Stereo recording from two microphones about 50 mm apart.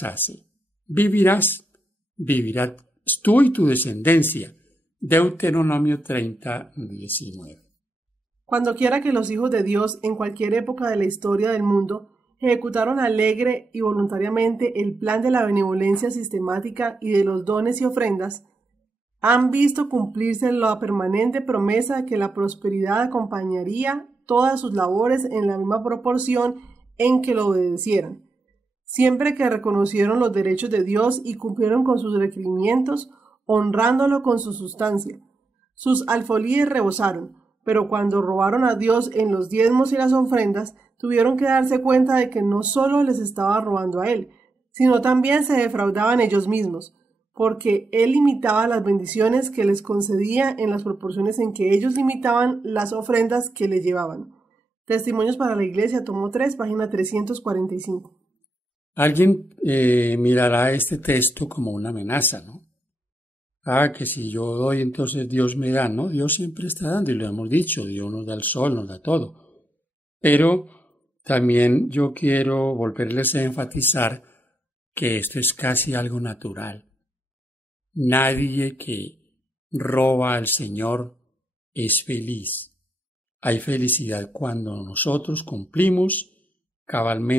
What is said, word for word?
frase. Vivirás, vivirá tú y tu descendencia. Deuteronomio treinta, diecinueve. Cuando quiera que los hijos de Dios en cualquier época de la historia del mundo ejecutaron alegre y voluntariamente el plan de la benevolencia sistemática y de los dones y ofrendas, han visto cumplirse la permanente promesa de que la prosperidad acompañaría todas sus labores en la misma proporción en que lo obedecieran. Siempre que reconocieron los derechos de Dios y cumplieron con sus requerimientos, honrándolo con su sustancia. Sus alfolíes rebosaron, pero cuando robaron a Dios en los diezmos y las ofrendas, tuvieron que darse cuenta de que no solo les estaba robando a Él, sino también se defraudaban ellos mismos, porque Él limitaba las bendiciones que les concedía en las proporciones en que ellos limitaban las ofrendas que le llevaban. Testimonios para la Iglesia, tomo tres, página trescientos cuarenta y cinco. Alguien eh, mirará este texto como una amenaza, ¿no? Ah, que si yo doy, entonces Dios me da, ¿no? Dios siempre está dando, y lo hemos dicho, Dios nos da el sol, nos da todo. Pero también yo quiero volverles a enfatizar que esto es casi algo natural. Nadie que roba al Señor es feliz. Hay felicidad cuando nosotros cumplimos cabalmente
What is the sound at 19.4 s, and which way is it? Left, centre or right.
Speech, right.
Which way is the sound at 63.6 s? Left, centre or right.
Left.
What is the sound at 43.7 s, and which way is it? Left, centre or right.
Speech, right.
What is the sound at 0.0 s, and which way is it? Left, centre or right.
Speech, left.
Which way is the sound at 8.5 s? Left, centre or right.
Right.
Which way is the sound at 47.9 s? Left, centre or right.
Right.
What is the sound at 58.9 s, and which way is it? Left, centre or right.
Speech, left.